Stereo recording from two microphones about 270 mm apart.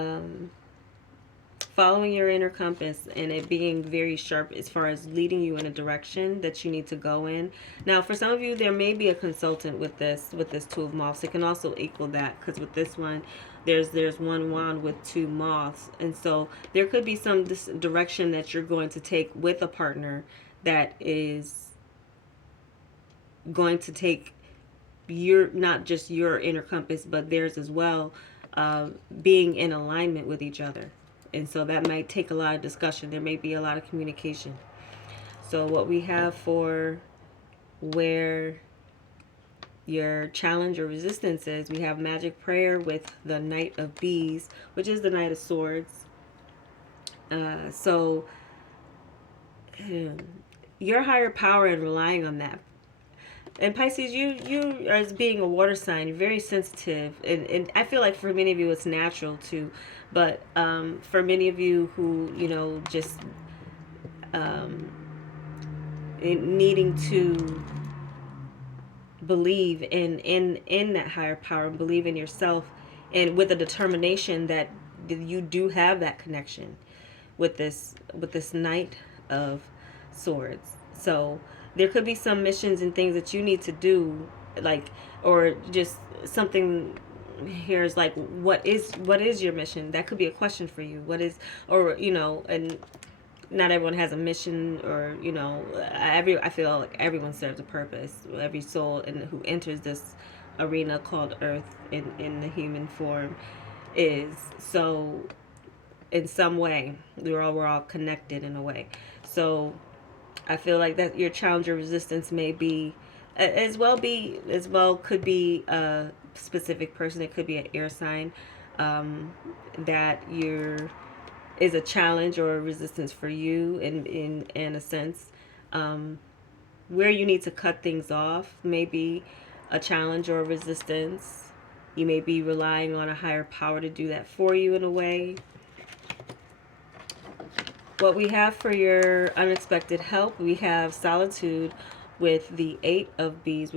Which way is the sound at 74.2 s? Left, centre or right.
Right.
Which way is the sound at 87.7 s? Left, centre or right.
Right.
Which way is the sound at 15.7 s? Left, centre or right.
Right.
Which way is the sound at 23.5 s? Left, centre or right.
Right.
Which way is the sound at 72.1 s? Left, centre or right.
Right.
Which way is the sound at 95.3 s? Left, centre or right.
Right.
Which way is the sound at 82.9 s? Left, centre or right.
Right.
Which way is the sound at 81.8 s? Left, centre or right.
Right.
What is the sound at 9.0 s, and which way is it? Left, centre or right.
Speech, right.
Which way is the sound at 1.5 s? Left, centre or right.
Right.